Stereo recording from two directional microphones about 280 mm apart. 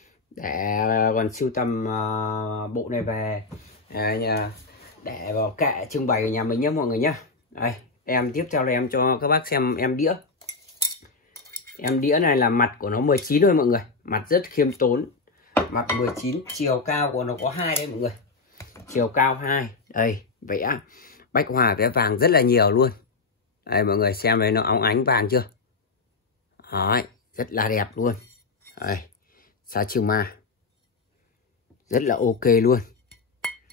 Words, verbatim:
để còn sưu tầm uh, bộ này về uh, để vào kệ trưng bày ở nhà mình nhé mọi người nhé. Đây, em tiếp theo là em cho các bác xem em đĩa. Em đĩa này là mặt của nó mười chín thôi mọi người, mặt rất khiêm tốn, mặt mười chín, chiều cao của nó có hai đây mọi người, chiều cao hai. Đây vẽ bách hòa vẽ vàng rất là nhiều luôn. Đây mọi người xem đây, nó óng ánh vàng chưa? Đấy, rất là đẹp luôn. Đây, sa chiêu ma rất là ok luôn.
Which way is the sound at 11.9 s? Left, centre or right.
Left.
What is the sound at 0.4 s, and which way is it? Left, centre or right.
Speech, left.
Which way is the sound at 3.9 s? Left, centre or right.
Left.